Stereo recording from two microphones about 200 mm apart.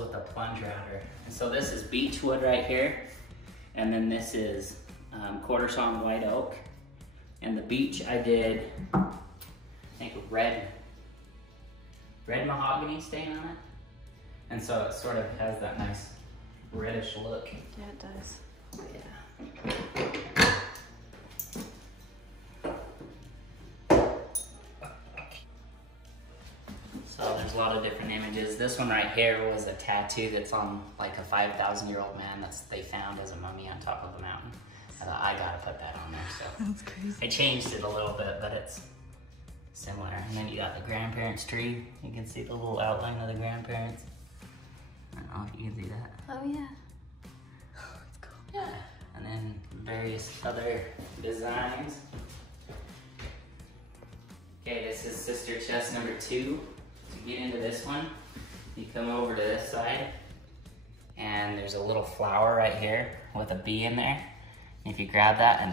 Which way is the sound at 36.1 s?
Centre (ahead or behind).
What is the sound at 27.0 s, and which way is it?
Speech, 35° right (ahead or behind).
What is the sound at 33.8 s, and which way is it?
Speech, 40° right (ahead or behind).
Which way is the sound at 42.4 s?
35° right (ahead or behind).